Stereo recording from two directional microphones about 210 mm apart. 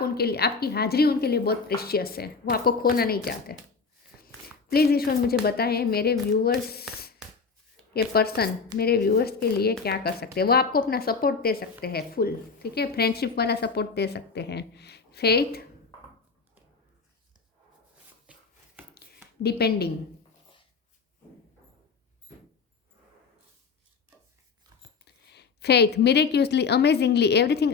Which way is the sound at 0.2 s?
50° left (ahead or behind).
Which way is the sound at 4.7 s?
45° left (ahead or behind).